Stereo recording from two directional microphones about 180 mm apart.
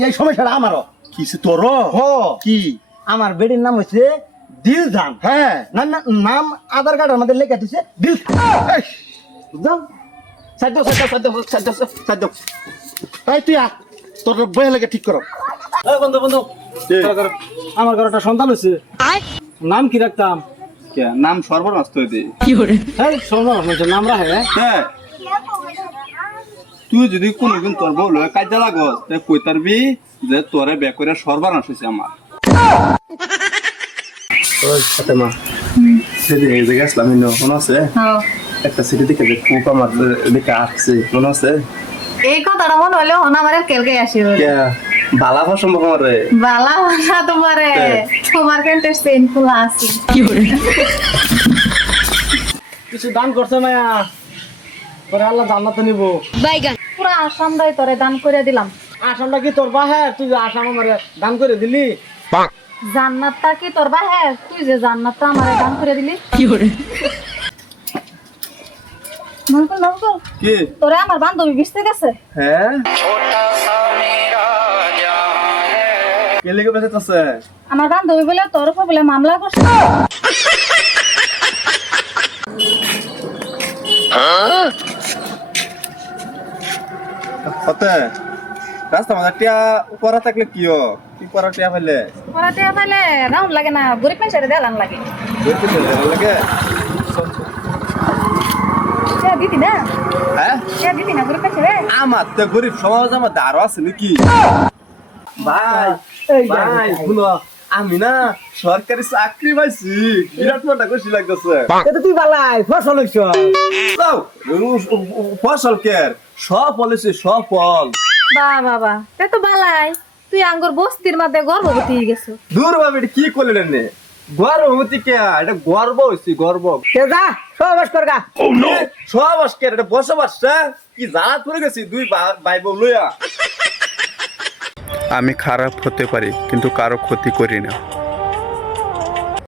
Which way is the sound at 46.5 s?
10° right (ahead or behind).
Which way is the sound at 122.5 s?
10° right (ahead or behind).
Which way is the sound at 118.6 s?
10° right (ahead or behind).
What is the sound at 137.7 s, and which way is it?
Music, 30° right (ahead or behind).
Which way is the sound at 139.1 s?
30° right (ahead or behind).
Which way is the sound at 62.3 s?
Centre (ahead or behind).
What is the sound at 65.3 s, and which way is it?
A woman's voice, centre (ahead or behind).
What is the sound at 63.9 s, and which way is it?
Speech, 15° left (ahead or behind).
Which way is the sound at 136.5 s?
Centre (ahead or behind).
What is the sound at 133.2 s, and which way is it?
Music, centre (ahead or behind).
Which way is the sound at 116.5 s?
15° right (ahead or behind).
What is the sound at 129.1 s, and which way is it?
Speech, 15° right (ahead or behind).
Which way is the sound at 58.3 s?
15° left (ahead or behind).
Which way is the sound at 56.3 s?
Centre (ahead or behind).